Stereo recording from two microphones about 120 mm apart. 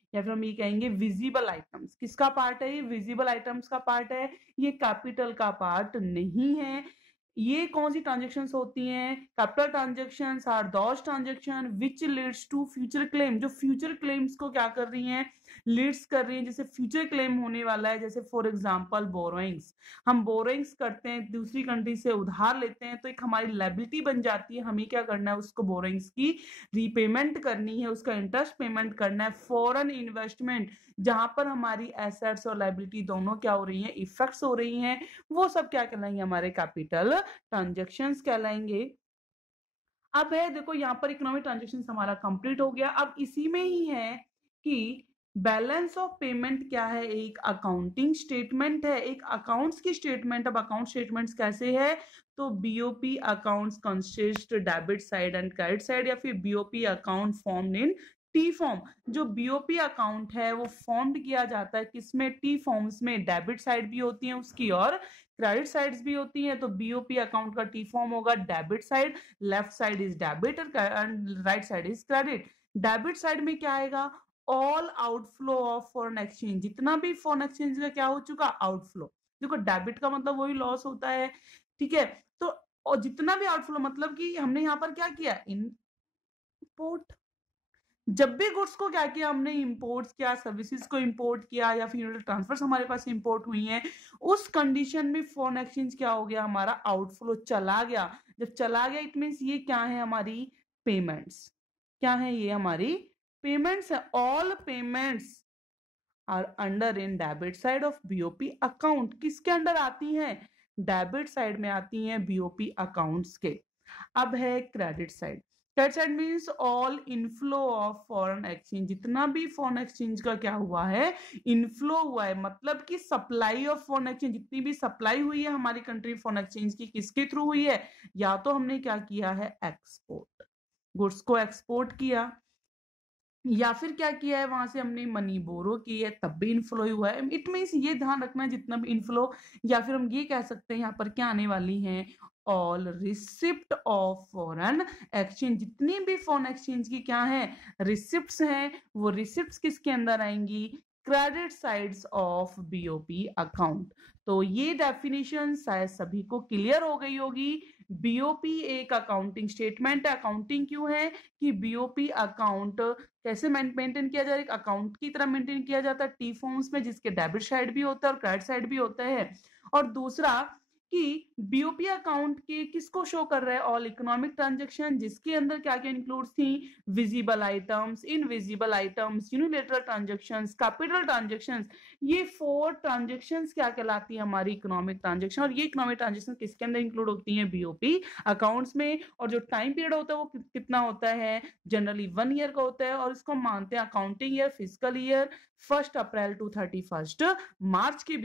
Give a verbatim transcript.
या फिर हम ये कहेंगे विजिबल आइटम्स। किसका पार्ट है ये? विजिबल आइटम्स का पार्ट है, ये कैपिटल का पार्ट नहीं है। ये कौन सी ट्रांजेक्शन्स होती हैं? Capital transactions are those transaction which leads to future claim, जो फ्यूचर क्लेम्स को क्या कर रही हैं? लीड्स कर रही हैं, जैसे फ्यूचर क्लेम होने वाला है। जैसे फॉर एग्जांपल बोरोइंग्स, हम बोरोइंग्स करते हैं, दूसरी कंट्री से उधार लेते हैं, तो एक हमारी लायबिलिटी बन जाती है। हमें क्या करना है? उसको बोरोइंग्स की रीपेमेंट करनी है, उसका इंटरेस्ट पेमेंट करना है। फॉरेन इन्वेस्टमेंट, जहां पर हमारी एसेट्स और लायबिलिटी दोनों क्या हो रही हैं? इफेक्ट्स हो रही हैं, वो सब क्या कहलाएंगे? हमारे कैपिटल ट्रांजेक्शन्स कहलाएंगे। अब है देखो यहाँ पर इकोनॉमिक ट्रांजेक्शन्स हमारा कंप्लीट हो गया। अब इसी में ही है कि बैलेंस ऑफ पेमेंट क्या है? एक अकाउंटिंग स्टेटमेंट है, एक अकाउंट्स की स्टेटमेंट। अब अकाउंट स्टेटमेंट्स कैसे है? तो BOP accounts consist debit side and credit side, या फिर BOP account formed in T form. जो बीओपी अकाउंट है वो फॉर्म्ड किया जाता है किसमें? टी फॉर्म्स में। डेबिट साइड भी होती है उसकी और क्रेडिट साइड्स भी होती हैं। तो बीओपी अकाउंट का टी फॉर्म होगा debit side, left side is debit and right side is credit. Debit side में क्या आएगा? All outflow of foreign exchange, जितना भी फॉरेन एक्सचेंज का क्या हो चुका? आउटफ्लो। देखो डेबिट का मतलब वही लॉस होता है, ठीक है। तो और जितना भी आउटफ्लो मतलब कि हमने यहाँ पर क्या किया? इंपोर्ट। जब भी गुड्स को क्या किया हमने? इंपोर्ट किया, सर्विसेज को इंपोर्ट किया, या फिर ट्रांसफर्स हमारे पास इंपोर्ट हुई हैं, उस कंडीशन में फॉरेन एक्सचेंज क्या हो गया? हमारा आउटफ्लो चला गया। जब चला गया इट मींस ये क्या है? हमारी पेमेंट्स। क्या है ये? हमारी पेमेंट्स है। All payments are under in debit side of BOP account. किसके अंडर आती हैं? डेबिट साइड में आती हैं बीओपी अकाउंट्स के। अब है credit side. Credit side means all inflow of foreign exchange, जितना भी फॉरेन एक्सचेंज का क्या हुआ है? इनफ्लो हुआ है, मतलब कि सप्लाई ऑफ फॉरेन एक्सचेंज, जितनी भी सप्लाई हुई है हमारी कंट्री फॉरेन एक्सचेंज की, किसके थ्रू हुई है? या तो हमने क्या किया है? एक्सपोर्ट, गुड्स को एक्सपोर्ट किया, या फिर क्या किया है? वहां से हमने मनी बोरो की है, तब भी इनफ्लो हुआ है। इट मीन्स ये ध्यान रखना है जितना भी इनफ्लो, या फिर हम ये कह सकते हैं यहाँ पर क्या आने वाली है? All receipt of foreign exchange, जितनी भी फॉरेन एक्सचेंज की क्या है? रिसिप्ट्स हैं, वो रिसिप्ट्स किसके अंदर आएंगी? Credit sides of BOP account. तो ये डेफिनेशन शायद सभी को क्लियर हो गई होगी। बीओपी एक अकाउंटिंग स्टेटमेंट है। अकाउंटिंग क्यों है? कि बीओपी अकाउंट कैसे मेंटेन किया जाए? एक अकाउंट की तरह मेंटेन किया जाता है टी फॉर्म्स में, जिसके डेबिट साइड भी होता है और क्रेडिट साइड भी होता है। और दूसरा कि बीओपी अकाउंट के किसको शो कर रहा है? ऑल इकोनॉमिक ट्रांजैक्शन, जिसके अंदर क्या क्या इंक्लूड थी? Visible items, invisible items, unilateral transactions, capital transactions. ये फोर ट्रांजैक्शंस क्या कहलाती है? हमारी इकोनॉमिक ट्रांजैक्शन। और ये इकोनॉमिक ट्रांजैक्शन किसके अंदर इंक्लूड होती हैं? बीओपी अकाउंट्स में। और जो टाइम पीरियड होता है वो कितना होता है? जनरली वन ईयर का होता है, और इसको मानते हैं accounting year, physical year, first April to thirty first March के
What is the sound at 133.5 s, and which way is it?
A woman's voice, 40° right (ahead or behind).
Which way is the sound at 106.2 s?
50° right (ahead or behind).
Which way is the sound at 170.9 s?
50° right (ahead or behind).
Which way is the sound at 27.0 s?
40° right (ahead or behind).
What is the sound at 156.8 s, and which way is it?
Speech, 40° right (ahead or behind).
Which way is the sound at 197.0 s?
45° right (ahead or behind).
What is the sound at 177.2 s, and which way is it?
Speech, 40° right (ahead or behind).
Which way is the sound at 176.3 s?
50° right (ahead or behind).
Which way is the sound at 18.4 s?
45° right (ahead or behind).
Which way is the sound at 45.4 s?
45° right (ahead or behind).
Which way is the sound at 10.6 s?
35° right (ahead or behind).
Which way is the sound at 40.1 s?
45° right (ahead or behind).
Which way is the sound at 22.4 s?
45° right (ahead or behind).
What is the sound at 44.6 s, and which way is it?
Speech, 60° right (ahead or behind).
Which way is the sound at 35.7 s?
45° right (ahead or behind).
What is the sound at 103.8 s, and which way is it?
Speech, 45° right (ahead or behind).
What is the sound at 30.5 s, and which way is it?
A woman's voice, 35° right (ahead or behind).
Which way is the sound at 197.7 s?
30° right (ahead or behind).